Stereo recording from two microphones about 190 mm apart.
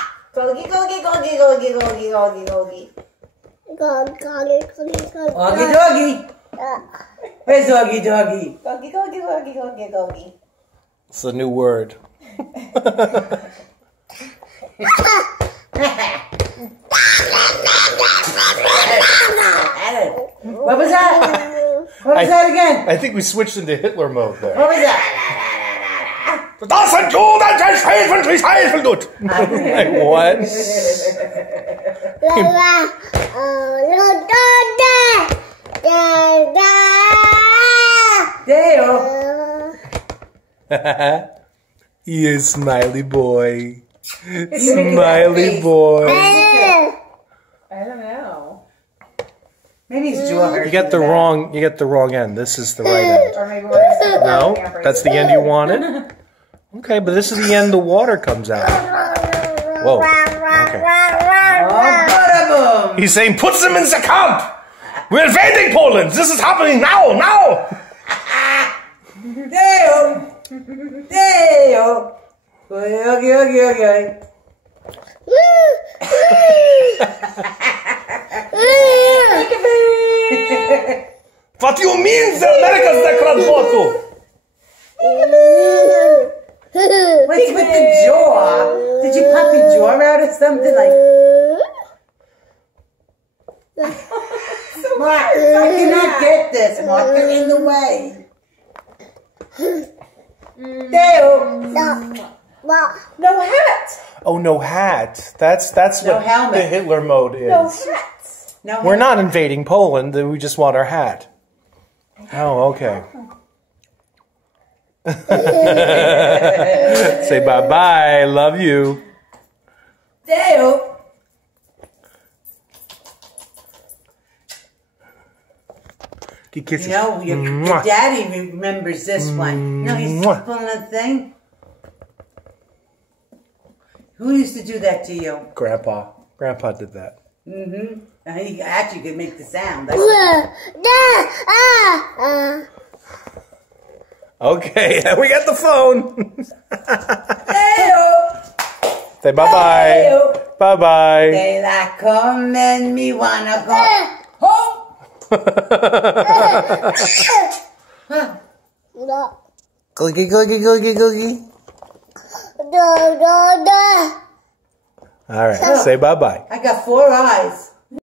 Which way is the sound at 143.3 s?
Centre (ahead or behind).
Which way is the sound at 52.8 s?
25° left (ahead or behind).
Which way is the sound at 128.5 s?
5° right (ahead or behind).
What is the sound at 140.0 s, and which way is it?
Speech, 25° left (ahead or behind).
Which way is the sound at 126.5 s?
Centre (ahead or behind).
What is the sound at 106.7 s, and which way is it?
Speech, 10° left (ahead or behind).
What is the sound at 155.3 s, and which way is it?
Speech, centre (ahead or behind).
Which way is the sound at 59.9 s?
Centre (ahead or behind).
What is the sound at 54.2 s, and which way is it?
Speech, centre (ahead or behind).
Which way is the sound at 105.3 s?
10° left (ahead or behind).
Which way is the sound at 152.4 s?
Centre (ahead or behind).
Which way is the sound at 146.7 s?
5° left (ahead or behind).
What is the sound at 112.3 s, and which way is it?
Speech, 5° left (ahead or behind).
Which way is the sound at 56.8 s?
Centre (ahead or behind).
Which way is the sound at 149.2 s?
Centre (ahead or behind).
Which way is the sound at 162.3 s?
15° left (ahead or behind).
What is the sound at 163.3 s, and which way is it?
Child singing, 45° left (ahead or behind).